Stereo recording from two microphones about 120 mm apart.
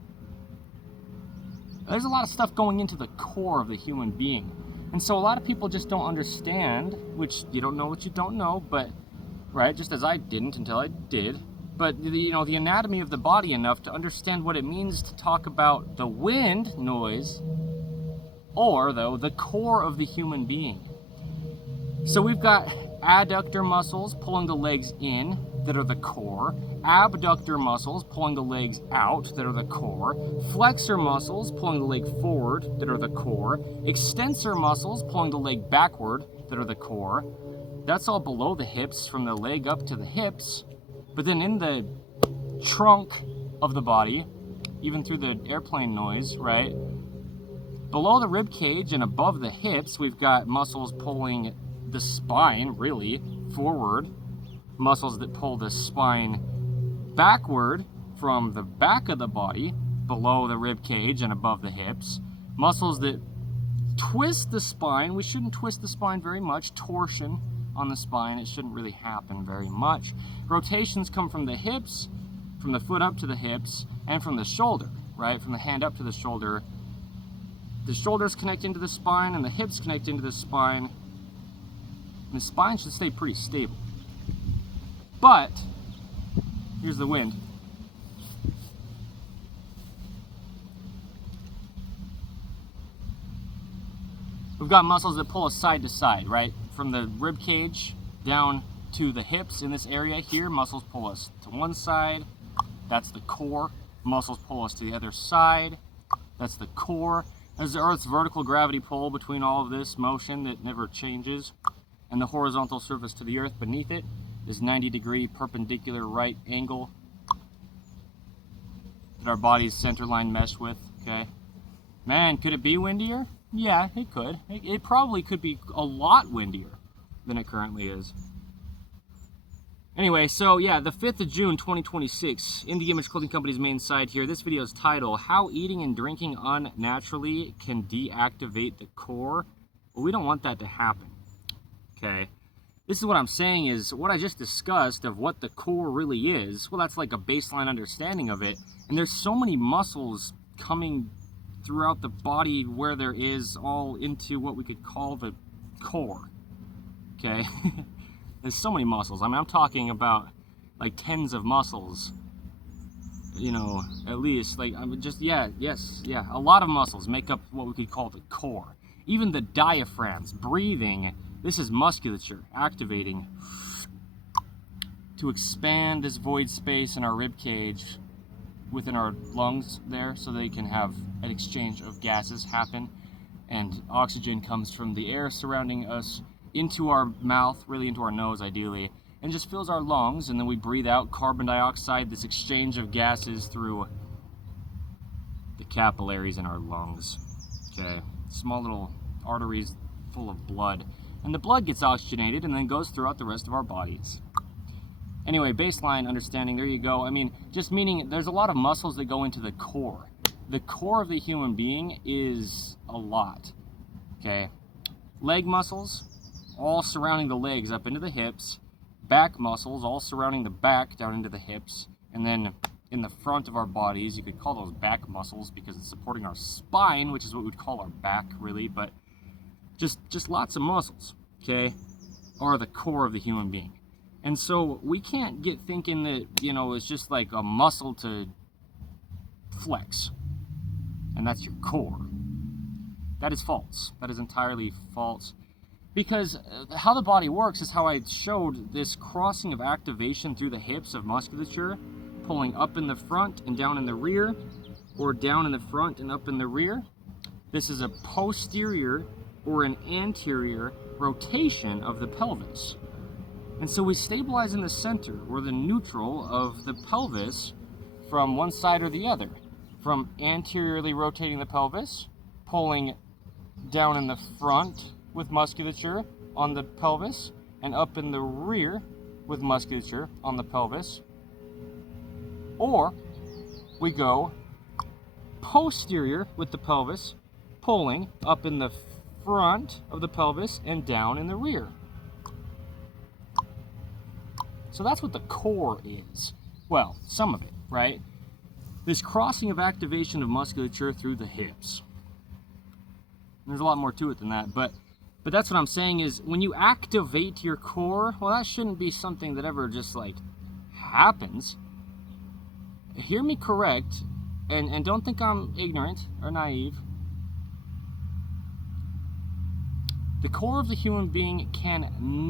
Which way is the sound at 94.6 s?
40° left (ahead or behind).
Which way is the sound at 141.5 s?
50° left (ahead or behind).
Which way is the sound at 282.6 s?
40° left (ahead or behind).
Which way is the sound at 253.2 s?
45° left (ahead or behind).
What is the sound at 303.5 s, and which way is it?
Speech, 45° left (ahead or behind).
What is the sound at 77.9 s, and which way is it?
Speech, 45° left (ahead or behind).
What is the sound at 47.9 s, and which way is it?
Speech, 45° left (ahead or behind).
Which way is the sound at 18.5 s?
40° left (ahead or behind).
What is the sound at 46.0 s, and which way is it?
Speech, 40° left (ahead or behind).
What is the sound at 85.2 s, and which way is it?
Speech, 45° left (ahead or behind).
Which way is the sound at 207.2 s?
40° left (ahead or behind).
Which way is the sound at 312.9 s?
45° left (ahead or behind).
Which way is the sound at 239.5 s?
40° left (ahead or behind).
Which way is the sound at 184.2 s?
45° left (ahead or behind).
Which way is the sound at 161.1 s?
45° left (ahead or behind).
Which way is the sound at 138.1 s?
45° left (ahead or behind).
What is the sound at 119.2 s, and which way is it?
Speech, 45° left (ahead or behind).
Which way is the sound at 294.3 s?
45° left (ahead or behind).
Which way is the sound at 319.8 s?
45° left (ahead or behind).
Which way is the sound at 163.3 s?
50° left (ahead or behind).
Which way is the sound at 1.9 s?
35° left (ahead or behind).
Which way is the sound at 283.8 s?
40° left (ahead or behind).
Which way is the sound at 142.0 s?
50° left (ahead or behind).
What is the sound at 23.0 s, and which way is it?
Speech, 40° left (ahead or behind).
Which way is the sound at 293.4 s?
45° left (ahead or behind).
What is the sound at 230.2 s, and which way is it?
Speech, 45° left (ahead or behind).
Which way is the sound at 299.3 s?
45° left (ahead or behind).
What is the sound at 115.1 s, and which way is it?
Speech, 40° left (ahead or behind).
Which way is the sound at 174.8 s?
45° left (ahead or behind).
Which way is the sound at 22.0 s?
45° left (ahead or behind).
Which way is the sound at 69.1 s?
40° left (ahead or behind).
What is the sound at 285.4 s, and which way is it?
Speech, 45° left (ahead or behind).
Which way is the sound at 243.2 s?
40° left (ahead or behind).